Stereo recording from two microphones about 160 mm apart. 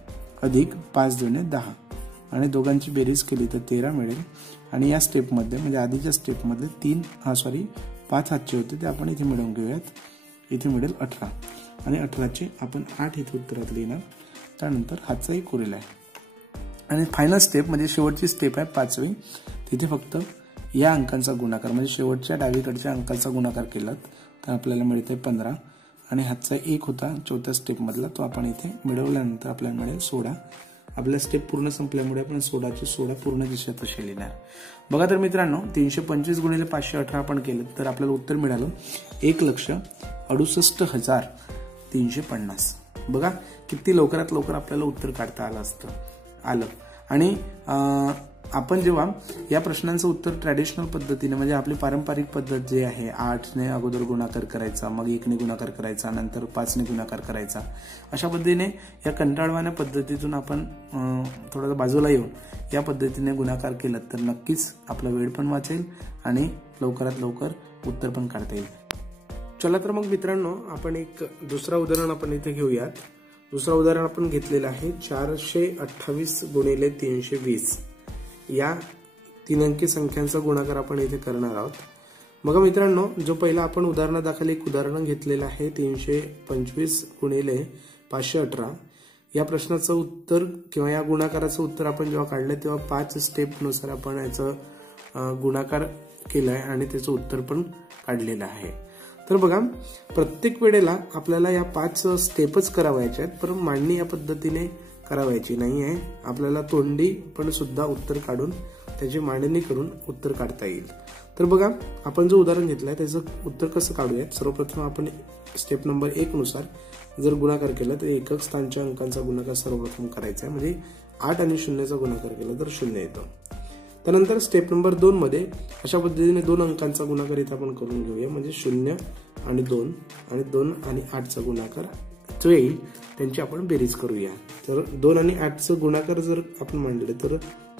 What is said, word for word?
अधिक पाच दुणे दहा आणि दोघांची बेरीज केली तर तेरा मिळेल आणि या स्टेप मध्ये म्हणजे आधीच्या स्टेप मध्ये तीन हा सॉरी पाच हातचे होते ते आपण इथे मिळवून घेऊयात। इथे मिळेल अठरा आणि अठराचे आपण आठ इथे उत्तरात लिहिणार, त्यानंतर हातचा एक उरेल आहे आणि फायनल स्टेप म्हणजे शेवटची स्टेप आहे पाचवी, तिथे फक्त या अंकांचा गुणाकार म्हणजे शेवटच्या डावीकडच्या अंकाचा गुणाकार केलात तर आपल्याला मिळते पंधरा आणि हातचा एक होता चौथ्या स्टेप मधला तो आपण इथे मिळवल्यानंतर आपल्याला मिळेल सोळा। आपल्या स्टेप पूर्ण संपल्यामुळे आपण सोळाचे सोळा पूर्ण दिशा तसे लिहिणार। बघा तर मित्रांनो तीनशे पंचवीस गुणिले पाचशे अठरा आपण केलं तर आपल्याला उत्तर मिळालं एक लक्ष अडुसष्ट हजार तीनशे पन्नास। बघा किती लवकरात लवकर आपल्याला उत्तर काढता आलं असतं आलं आणि आपण जेव्हा या प्रश्नांचं उत्तर ट्रॅडिशनल पद्धतीने म्हणजे आपली पारंपरिक पद्धत जे आहे आठने अगोदर गुणाकार करायचा मग एकने गुणाकार करायचा नंतर पाचने गुणाकार करायचा अशा पद्धतीने या कंटाळवाण्या पद्धतीतून आपण थोडं बाजूला येऊन या पद्धतीने गुणाकार केलं तर नक्कीच आपला वेळ पण वाचेल आणि लवकरात लवकर उत्तर पण काढता येईल। चला तर मग मित्रांनो आपण एक दुसरा उदाहरण आपण इथे घेऊयात। दुसरा उदाहरण आपण घेतलेलं आहे चारशे अठ्ठावीस गुणिले तीनशे वीस या तीन अंकी संख्यांचा गुणाकार आपण इथे करणार आहोत। मग मित्रांनो जो पहिला आपण उदाहरणादाखल एक उदाहरण घेतलेलं आहे तीनशे पंचवीस गुणिले पाचशे अठरा या प्रश्नाचं उत्तर किंवा या गुणाकाराचं उत्तर आपण जेव्हा काढलं तेव्हा पाच स्टेप नुसार आपण याचं गुणाकार केलाय आणि त्याचं उत्तर पण काढलेलं आहे। तर बघा प्रत्येक वेळेला आपल्याला या पाच स्टेपच करावायच्या आहेत पण मांडणी या पद्धतीने करावायची नाही आहे, आपल्याला तोंडी पण सुद्धा उत्तर काढून त्याची मांडणी करून उत्तर काढता येईल। तर बघा आपण जो उदाहरण घेतलंय त्याचं उत्तर कसं काढूयात। सर्वप्रथम आपण स्टेप नंबर एक नुसार जर गुणाकार केला तर एकक स्थानच्या अंकांचा गुणाकार सर्वप्रथम करायचा आहे म्हणजे आठ आणि शून्याचा गुणाकार केला तर शून्य येतो। त्यानंतर स्टेप नंबर दोन मध्ये अशा पद्धतीने दोन अंकांचा गुणाकार इथे आपण करून घेऊया म्हणजे शून्य आणि दोन आणि दोन आणि आठचा गुणाकार जो येईल त्यांची आपण बेरीज करूया। तर दोन आणि आठचं गुणाकार जर आपण मांडले तर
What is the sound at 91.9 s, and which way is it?
Speech, 20° right (ahead or behind).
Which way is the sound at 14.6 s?
30° right (ahead or behind).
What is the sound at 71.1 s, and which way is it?
Speech, centre (ahead or behind).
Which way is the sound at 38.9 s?
45° right (ahead or behind).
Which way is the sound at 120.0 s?
20° right (ahead or behind).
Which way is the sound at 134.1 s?
35° right (ahead or behind).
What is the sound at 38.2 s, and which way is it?
Speech, 25° right (ahead or behind).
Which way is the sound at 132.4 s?
5° right (ahead or behind).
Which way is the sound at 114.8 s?
35° right (ahead or behind).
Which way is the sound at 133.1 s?
10° left (ahead or behind).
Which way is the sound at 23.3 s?
30° right (ahead or behind).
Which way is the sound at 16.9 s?
15° right (ahead or behind).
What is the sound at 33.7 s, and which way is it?
A man's voice, 10° right (ahead or behind).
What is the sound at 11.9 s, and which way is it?
Speech, 45° right (ahead or behind).